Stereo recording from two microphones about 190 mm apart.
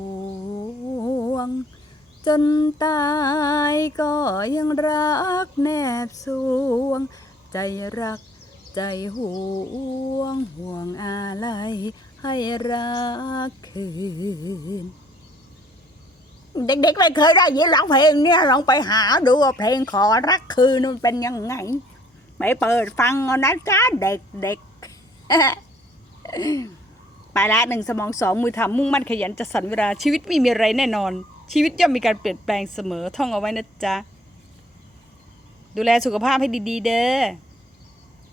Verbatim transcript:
จนตายก็ยังรักแนบสวงใจรักใจห่วงห่วงอะไรให้รักคืนเด็กๆไม่เคยได้ยินร้องเพลงเนี่ยลองไปหาดูว่าเพลงขอรักคืนมันเป็นยังไงไปเปิดฟังเอานะจ้าเด็กๆไปละหนึ่งสมองสองมือทำมุ่งมั่นขยันจัดสรรเวลาชีวิตไม่มีอะไรแน่นอนชีวิตย่อมมีการเปลี่ยนแปลงเสมอท่องเอาไว้นะจ๊ะดูแลสุขภาพให้ดีๆเด้อ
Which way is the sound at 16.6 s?
20° left (ahead or behind).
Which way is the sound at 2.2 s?
20° left (ahead or behind).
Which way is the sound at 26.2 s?
20° left (ahead or behind).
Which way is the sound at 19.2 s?
25° left (ahead or behind).